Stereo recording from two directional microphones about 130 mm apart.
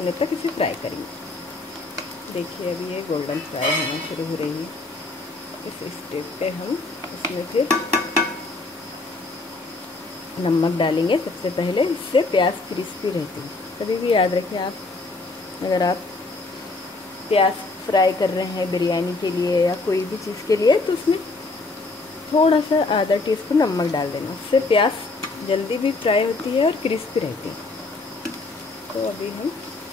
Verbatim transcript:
होने तक इसे फ्राई करेंगे। देखिए अभी ये गोल्डन फ्राई होना शुरू हो रही है। इस स्टेप पे हम इसमें फिर नमक डालेंगे सबसे पहले, इससे प्याज क्रिस्पी रहती है। कभी भी याद रखें, आप अगर आप प्याज फ्राई कर रहे हैं बिरयानी के लिए या कोई भी चीज़ के लिए, तो उसमें थोड़ा सा आधा टीस्पून नमक डाल देना, उससे प्याज जल्दी भी फ्राई होती है और क्रिस्पी रहती है। तो अभी हम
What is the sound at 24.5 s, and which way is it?
Speech, 40° left (ahead or behind).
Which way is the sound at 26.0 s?
45° left (ahead or behind).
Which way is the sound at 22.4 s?
40° left (ahead or behind).